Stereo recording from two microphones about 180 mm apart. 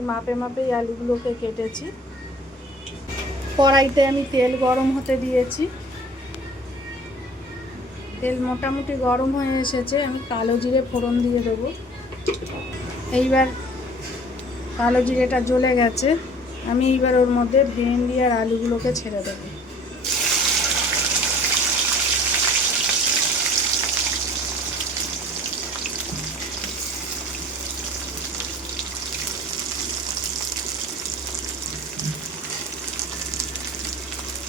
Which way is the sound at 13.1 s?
5° left (ahead or behind).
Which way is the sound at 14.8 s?
5° left (ahead or behind).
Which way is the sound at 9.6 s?
25° left (ahead or behind).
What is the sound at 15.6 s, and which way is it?
A woman's voice, 25° left (ahead or behind).